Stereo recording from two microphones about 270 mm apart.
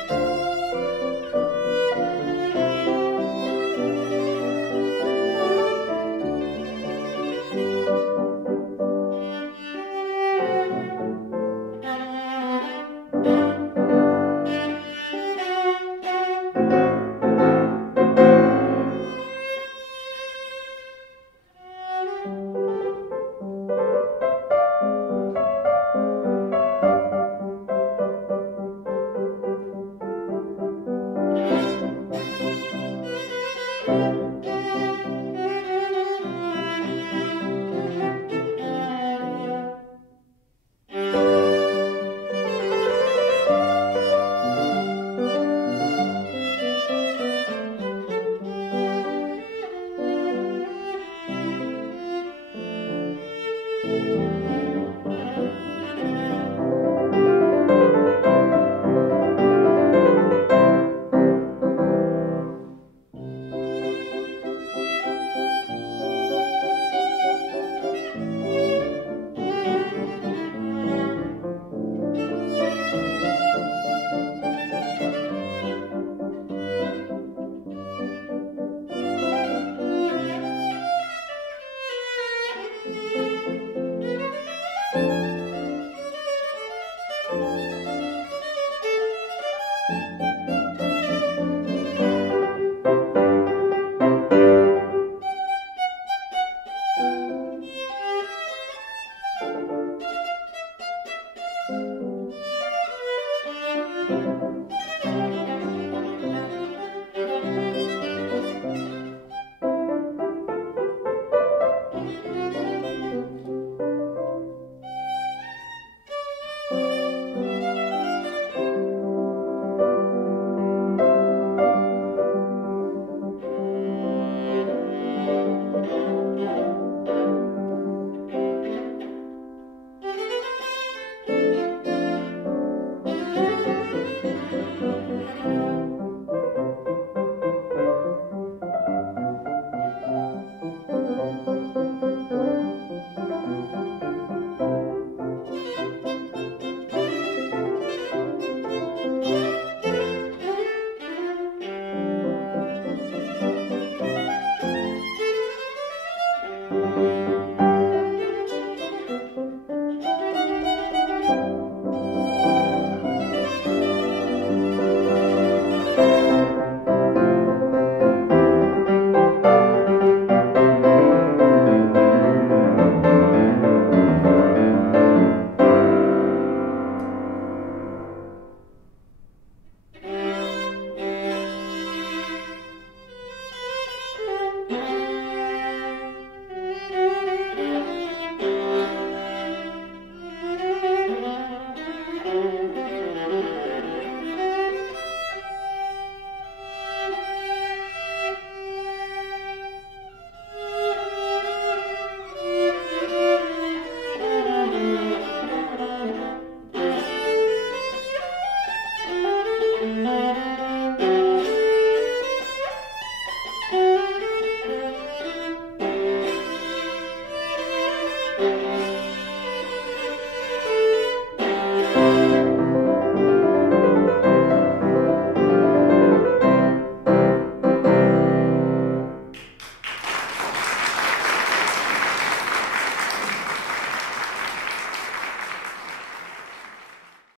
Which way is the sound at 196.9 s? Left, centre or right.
Right.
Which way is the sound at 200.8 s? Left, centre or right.
Right.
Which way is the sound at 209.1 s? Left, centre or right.
Right.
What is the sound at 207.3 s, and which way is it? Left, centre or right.
Music, right.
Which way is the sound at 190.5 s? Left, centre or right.
Right.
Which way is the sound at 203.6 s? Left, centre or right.
Right.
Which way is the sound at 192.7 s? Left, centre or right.
Right.